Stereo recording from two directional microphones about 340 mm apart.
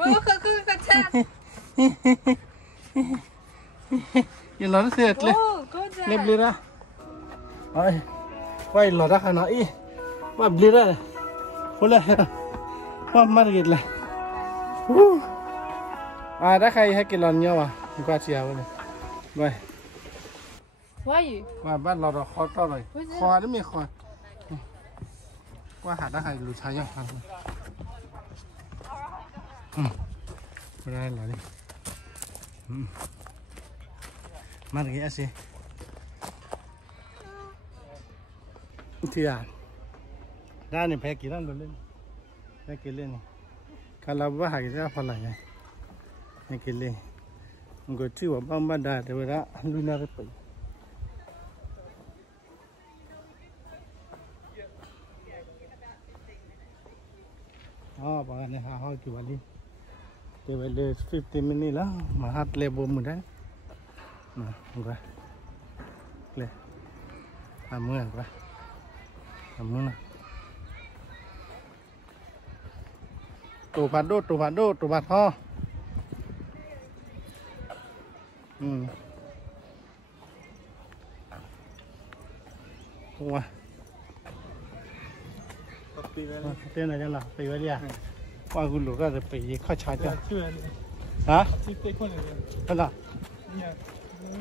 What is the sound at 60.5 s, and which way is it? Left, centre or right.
Speech, centre.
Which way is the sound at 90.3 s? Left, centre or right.
Centre.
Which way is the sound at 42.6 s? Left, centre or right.
Centre.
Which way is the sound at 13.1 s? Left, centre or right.
Left.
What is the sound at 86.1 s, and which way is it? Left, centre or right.
Speech, centre.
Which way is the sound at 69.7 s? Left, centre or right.
Centre.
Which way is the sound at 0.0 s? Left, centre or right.
Centre.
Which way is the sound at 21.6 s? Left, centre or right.
Centre.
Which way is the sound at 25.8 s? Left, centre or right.
Centre.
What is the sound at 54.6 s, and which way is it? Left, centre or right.
Music, left.